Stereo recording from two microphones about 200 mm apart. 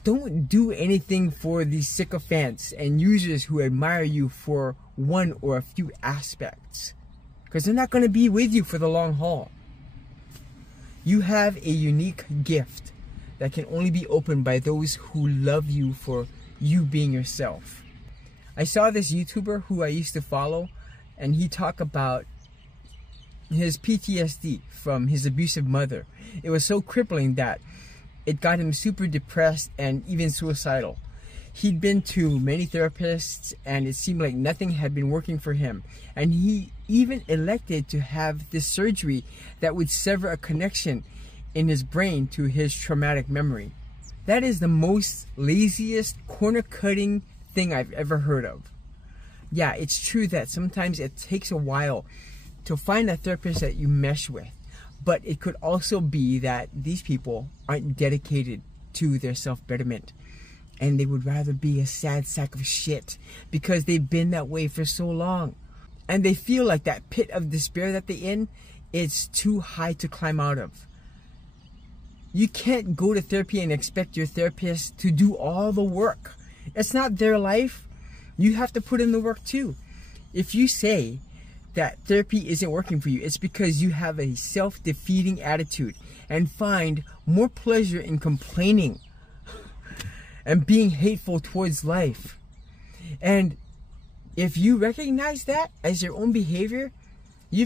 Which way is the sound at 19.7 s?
5° left (ahead or behind).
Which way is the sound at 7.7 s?
5° left (ahead or behind).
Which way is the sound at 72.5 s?
5° left (ahead or behind).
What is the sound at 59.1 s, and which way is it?
Speech, 5° left (ahead or behind).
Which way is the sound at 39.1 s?
5° left (ahead or behind).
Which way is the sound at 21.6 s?
5° left (ahead or behind).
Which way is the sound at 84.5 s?
5° left (ahead or behind).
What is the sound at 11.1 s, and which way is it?
Speech, 5° left (ahead or behind).